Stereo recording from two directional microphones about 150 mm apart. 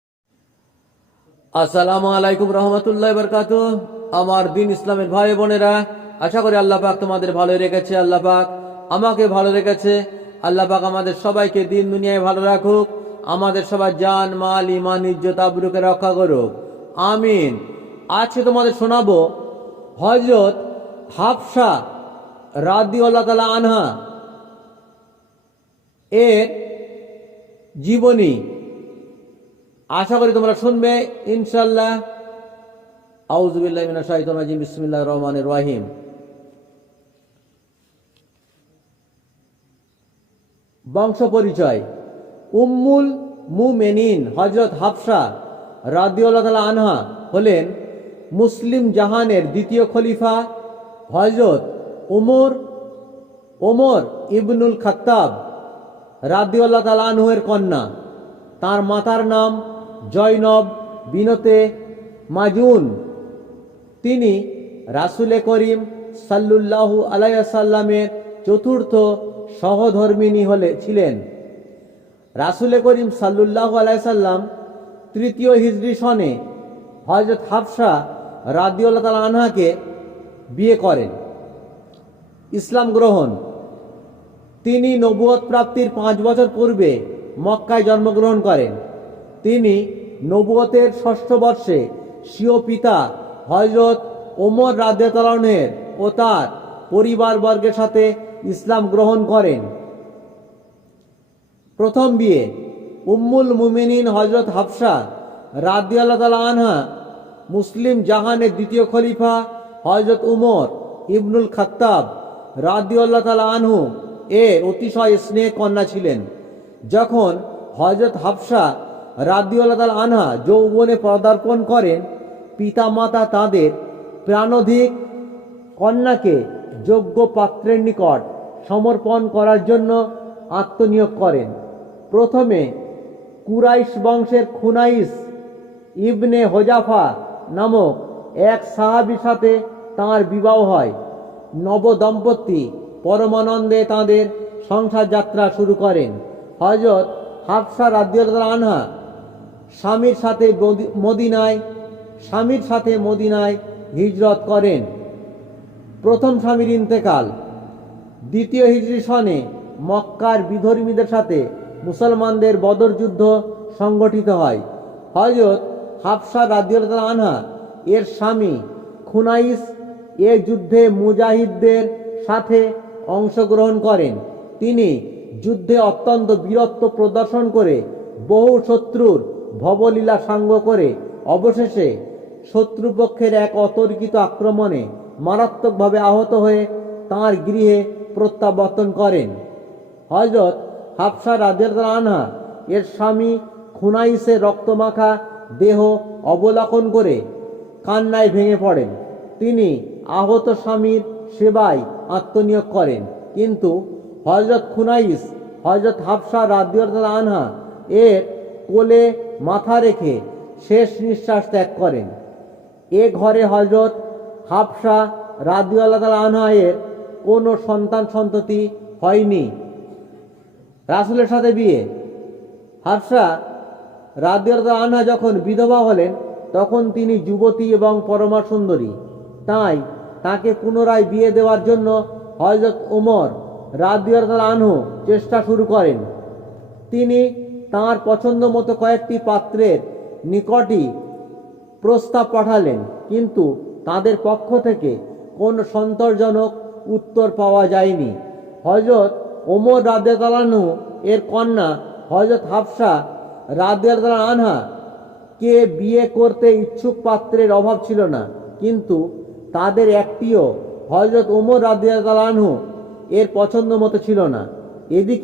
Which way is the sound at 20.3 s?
15° left (ahead or behind).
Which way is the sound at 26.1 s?
15° left (ahead or behind).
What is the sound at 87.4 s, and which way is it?
A man's voice, 15° left (ahead or behind).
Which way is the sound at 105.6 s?
15° left (ahead or behind).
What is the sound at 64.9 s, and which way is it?
A man's voice, 15° left (ahead or behind).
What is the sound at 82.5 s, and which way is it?
A man's voice, 20° left (ahead or behind).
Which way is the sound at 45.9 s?
15° left (ahead or behind).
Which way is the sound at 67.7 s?
15° left (ahead or behind).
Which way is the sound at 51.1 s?
20° left (ahead or behind).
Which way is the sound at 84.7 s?
20° left (ahead or behind).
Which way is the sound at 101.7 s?
20° left (ahead or behind).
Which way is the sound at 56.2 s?
15° left (ahead or behind).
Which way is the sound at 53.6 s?
15° left (ahead or behind).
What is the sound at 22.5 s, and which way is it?
A man's voice, 15° left (ahead or behind).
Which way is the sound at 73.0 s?
15° left (ahead or behind).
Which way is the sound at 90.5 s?
20° left (ahead or behind).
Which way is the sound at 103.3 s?
20° left (ahead or behind).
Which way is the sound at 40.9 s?
20° left (ahead or behind).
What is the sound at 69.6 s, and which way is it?
A man's voice, 20° left (ahead or behind).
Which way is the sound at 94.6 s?
15° left (ahead or behind).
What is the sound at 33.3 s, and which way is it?
A man's voice, 15° left (ahead or behind).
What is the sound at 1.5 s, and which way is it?
A man's voice, 10° left (ahead or behind).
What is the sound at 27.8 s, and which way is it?
A man's voice, 15° left (ahead or behind).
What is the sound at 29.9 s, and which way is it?
A man's voice, 15° left (ahead or behind).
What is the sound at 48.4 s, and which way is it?
A man's voice, 10° left (ahead or behind).